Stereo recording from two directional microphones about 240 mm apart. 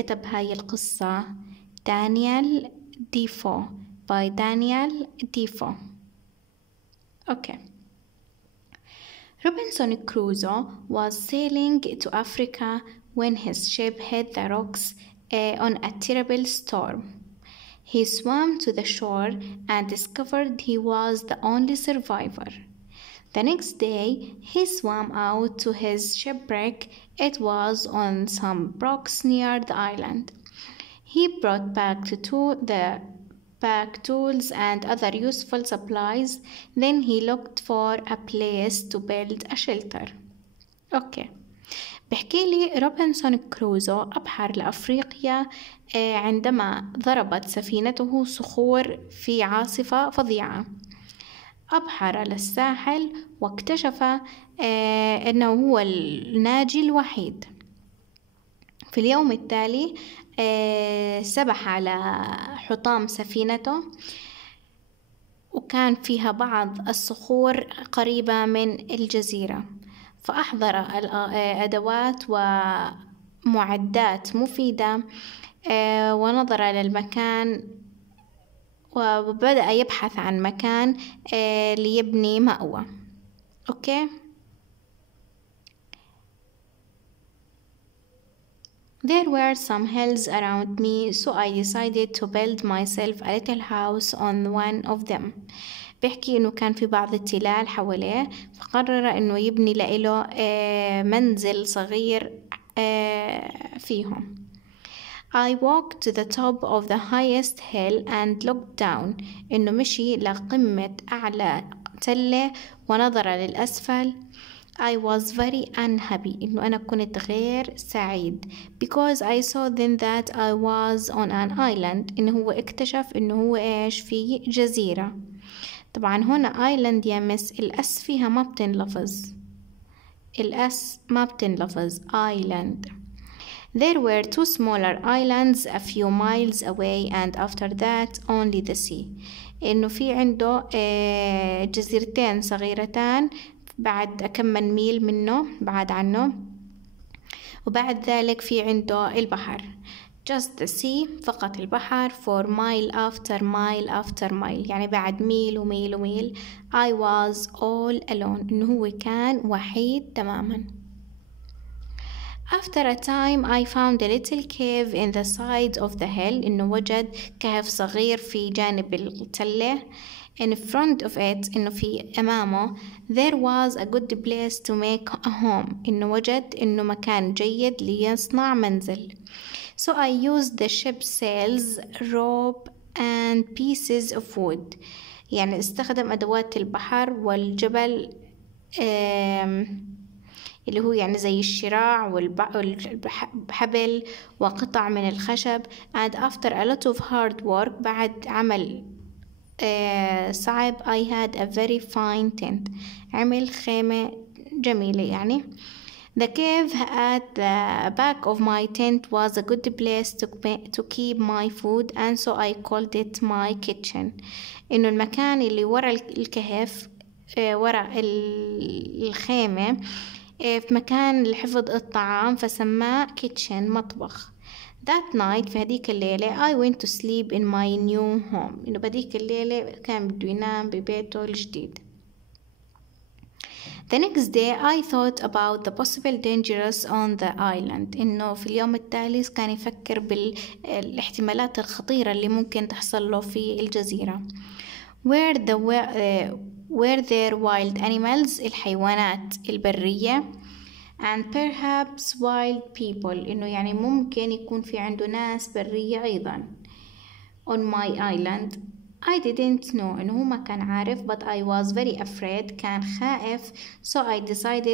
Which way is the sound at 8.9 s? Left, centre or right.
Right.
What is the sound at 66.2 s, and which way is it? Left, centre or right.
A woman's voice, right.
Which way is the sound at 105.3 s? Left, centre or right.
Right.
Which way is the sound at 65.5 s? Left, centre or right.
Right.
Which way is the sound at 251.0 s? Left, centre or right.
Right.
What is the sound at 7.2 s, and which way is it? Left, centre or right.
A woman's voice, right.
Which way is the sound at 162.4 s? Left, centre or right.
Right.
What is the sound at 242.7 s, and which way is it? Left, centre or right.
A woman's voice, right.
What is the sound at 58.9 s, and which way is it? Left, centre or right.
A woman's voice, right.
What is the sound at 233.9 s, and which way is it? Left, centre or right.
A woman's voice, right.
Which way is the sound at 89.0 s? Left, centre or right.
Right.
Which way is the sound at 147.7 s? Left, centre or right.
Right.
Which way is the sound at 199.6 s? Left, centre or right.
Right.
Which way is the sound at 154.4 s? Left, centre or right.
Right.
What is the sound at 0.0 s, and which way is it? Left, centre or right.
A woman's voice, right.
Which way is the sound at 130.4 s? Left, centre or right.
Right.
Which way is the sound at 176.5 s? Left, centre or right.
Right.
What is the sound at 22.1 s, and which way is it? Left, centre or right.
A woman's voice, right.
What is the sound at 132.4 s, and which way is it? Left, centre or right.
A woman's voice, right.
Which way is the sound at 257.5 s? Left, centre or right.
Right.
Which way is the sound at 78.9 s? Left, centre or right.
Right.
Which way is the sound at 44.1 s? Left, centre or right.
Right.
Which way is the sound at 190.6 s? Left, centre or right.
Right.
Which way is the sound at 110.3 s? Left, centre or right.
Right.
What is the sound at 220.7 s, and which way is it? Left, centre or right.
A woman's voice, right.